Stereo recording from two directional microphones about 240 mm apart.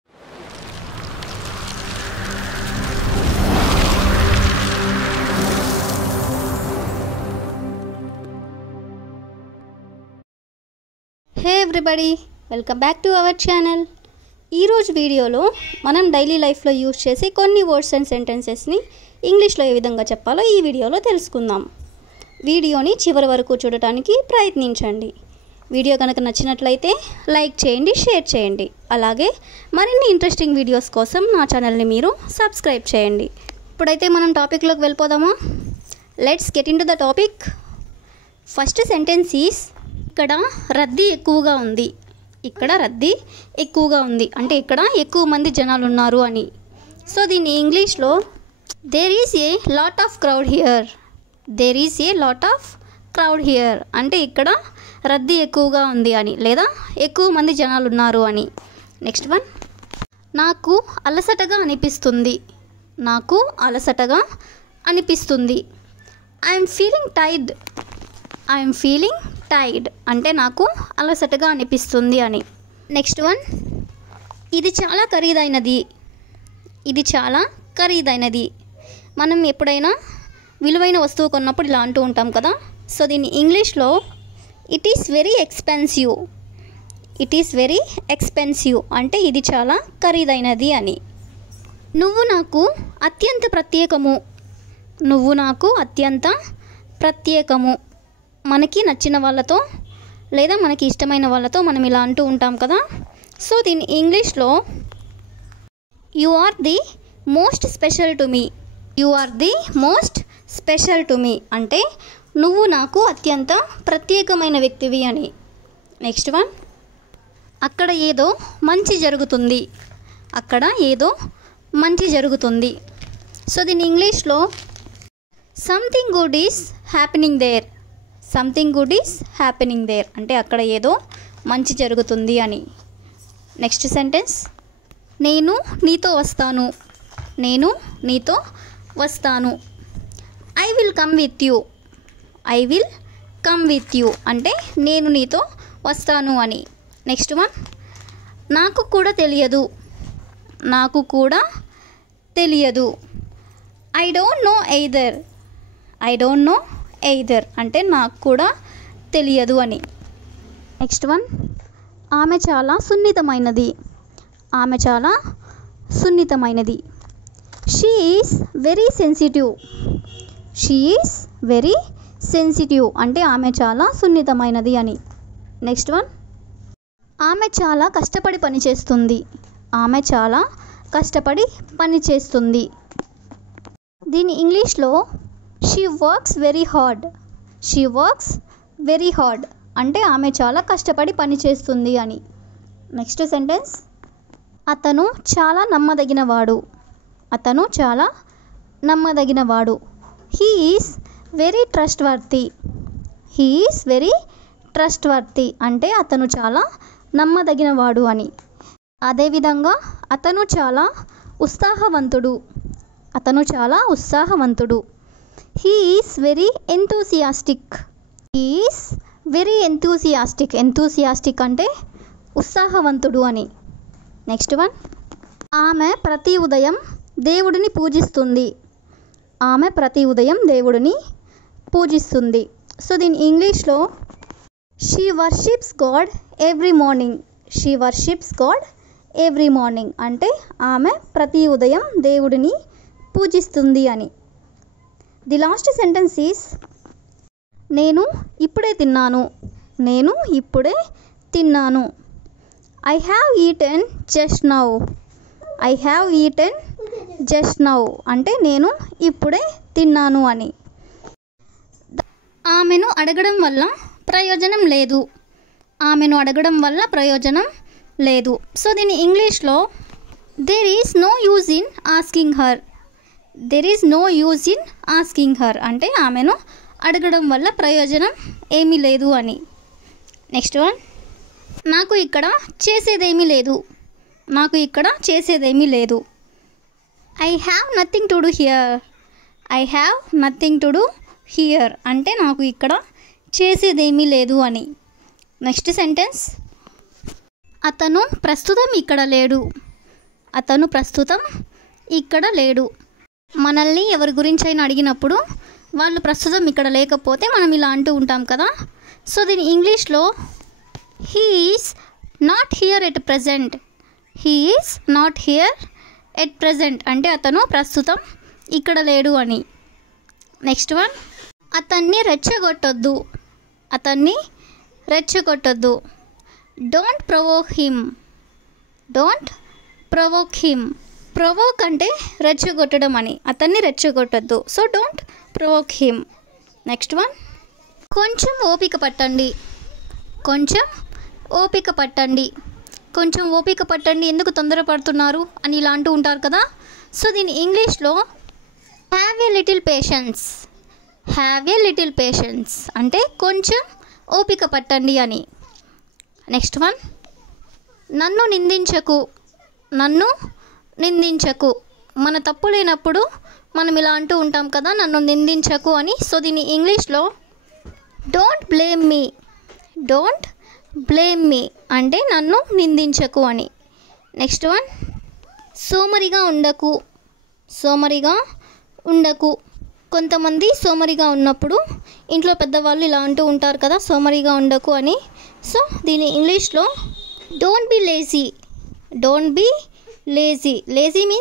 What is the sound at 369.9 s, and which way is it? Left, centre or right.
A woman's voice, right.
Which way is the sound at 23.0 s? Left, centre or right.
Right.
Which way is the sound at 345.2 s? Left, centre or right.
Right.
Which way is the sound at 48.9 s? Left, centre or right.
Right.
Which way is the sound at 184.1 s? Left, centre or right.
Right.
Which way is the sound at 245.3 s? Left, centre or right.
Right.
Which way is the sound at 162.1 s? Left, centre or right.
Right.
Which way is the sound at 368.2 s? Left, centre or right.
Right.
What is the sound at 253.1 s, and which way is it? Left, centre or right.
A woman's voice, right.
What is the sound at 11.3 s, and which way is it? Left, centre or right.
A woman's voice, right.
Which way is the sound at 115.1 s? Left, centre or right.
Right.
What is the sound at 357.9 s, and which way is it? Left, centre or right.
A woman's voice, right.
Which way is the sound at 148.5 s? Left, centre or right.
Right.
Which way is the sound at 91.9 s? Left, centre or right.
Right.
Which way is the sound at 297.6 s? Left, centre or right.
Right.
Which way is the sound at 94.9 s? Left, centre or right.
Right.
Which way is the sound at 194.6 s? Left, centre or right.
Right.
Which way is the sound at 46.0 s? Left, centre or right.
Right.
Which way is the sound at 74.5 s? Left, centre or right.
Right.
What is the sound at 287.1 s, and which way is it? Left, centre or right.
Speech, right.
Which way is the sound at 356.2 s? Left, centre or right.
Right.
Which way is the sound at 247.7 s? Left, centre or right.
Right.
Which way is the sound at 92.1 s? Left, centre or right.
Right.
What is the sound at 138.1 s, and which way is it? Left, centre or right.
A woman's voice, right.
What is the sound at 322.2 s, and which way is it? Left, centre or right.
A woman's voice, right.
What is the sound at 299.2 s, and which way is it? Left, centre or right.
A woman's voice, right.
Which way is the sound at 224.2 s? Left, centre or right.
Right.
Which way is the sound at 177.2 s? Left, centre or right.
Right.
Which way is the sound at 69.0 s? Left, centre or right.
Right.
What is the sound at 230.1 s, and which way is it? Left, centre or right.
A woman's voice, right.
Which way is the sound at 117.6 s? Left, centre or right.
Right.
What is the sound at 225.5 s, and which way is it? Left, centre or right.
A child's voice, right.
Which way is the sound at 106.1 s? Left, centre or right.
Right.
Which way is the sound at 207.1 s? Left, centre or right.
Right.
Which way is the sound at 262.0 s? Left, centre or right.
Right.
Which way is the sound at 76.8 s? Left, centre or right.
Right.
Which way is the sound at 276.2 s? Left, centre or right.
Right.